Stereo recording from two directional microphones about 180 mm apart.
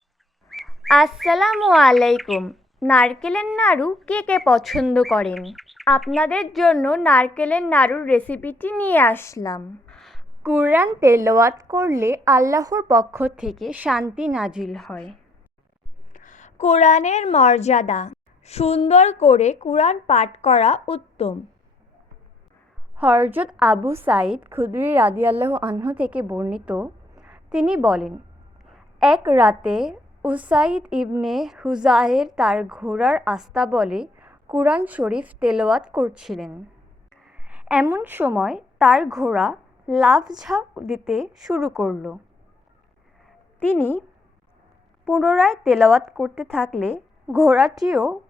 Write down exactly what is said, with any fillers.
আসসালামু আলাইকুম। নারকেলের নাড়ু কে কে পছন্দ করেন? আপনাদের জন্য নারকেলের নাড়ুর রেসিপিটি নিয়ে আসলাম। কুরআন তেলাওয়াত করলে আল্লাহর পক্ষ থেকে শান্তি নাজিল হয়। কোরআনের মর্যাদা। সুন্দর করে কুরআন পাঠ করা উত্তম। হযরত আবু সাঈদ খুদরি রাদিয়াল্লাহু আনহু থেকে বর্ণিত, তিনি বলেন, এক রাতে উসাইদ ইবনে হুযায়ের তার ঘোড়ার আস্তাবলে কুরআন শরীফ তেলাওয়াত করছিলেন। এমন সময় তার ঘোড়া লাফ ঝাঁপ দিতে শুরু করল। তিনি পুনরায় তেলাওয়াত করতে থাকলে ঘোড়াটিও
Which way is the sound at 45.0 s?
5° left (ahead or behind).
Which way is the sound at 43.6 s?
10° left (ahead or behind).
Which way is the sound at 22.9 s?
10° right (ahead or behind).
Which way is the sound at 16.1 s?
45° left (ahead or behind).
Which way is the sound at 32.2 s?
5° right (ahead or behind).